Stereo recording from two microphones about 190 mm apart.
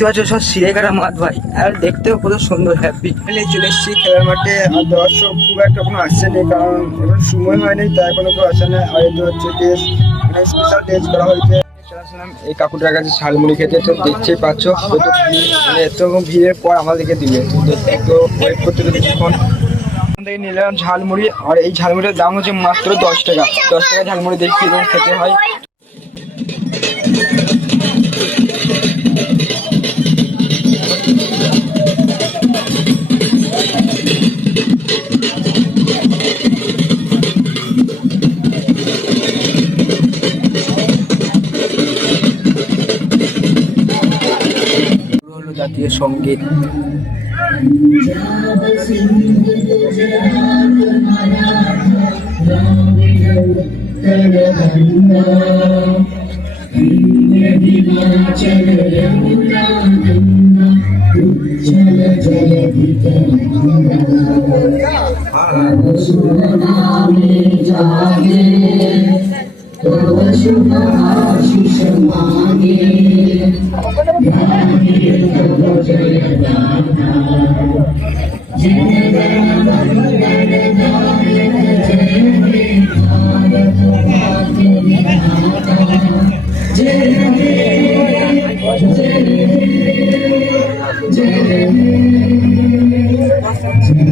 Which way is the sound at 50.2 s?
90° left.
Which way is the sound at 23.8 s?
75° left (ahead or behind).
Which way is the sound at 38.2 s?
10° left (ahead or behind).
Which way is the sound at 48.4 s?
90° left.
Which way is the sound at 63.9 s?
50° left (ahead or behind).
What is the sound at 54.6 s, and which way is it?
Speech, 90° left.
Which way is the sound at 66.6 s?
20° left (ahead or behind).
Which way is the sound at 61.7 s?
85° left.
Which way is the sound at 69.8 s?
Centre (ahead or behind).